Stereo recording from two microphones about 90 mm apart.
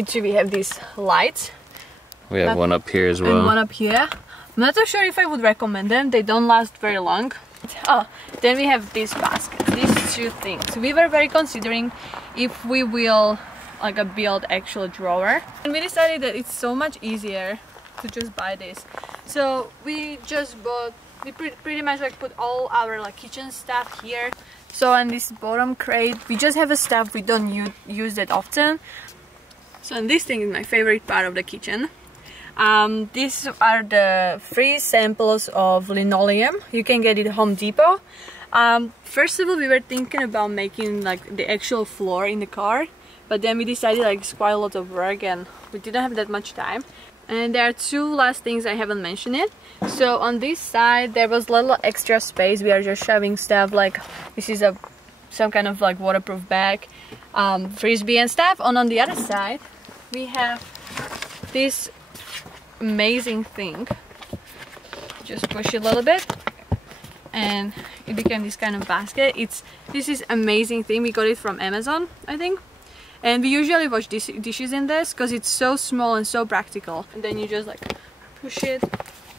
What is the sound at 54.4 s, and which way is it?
Speech, 20° right (ahead or behind).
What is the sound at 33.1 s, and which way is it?
Speech, 15° right (ahead or behind).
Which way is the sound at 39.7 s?
5° right (ahead or behind).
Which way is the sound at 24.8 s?
20° right (ahead or behind).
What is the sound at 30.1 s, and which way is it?
Speech, 5° left (ahead or behind).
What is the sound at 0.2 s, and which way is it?
Speech, centre (ahead or behind).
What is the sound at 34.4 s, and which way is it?
Speech, 25° right (ahead or behind).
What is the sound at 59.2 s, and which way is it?
A woman's voice, 10° left (ahead or behind).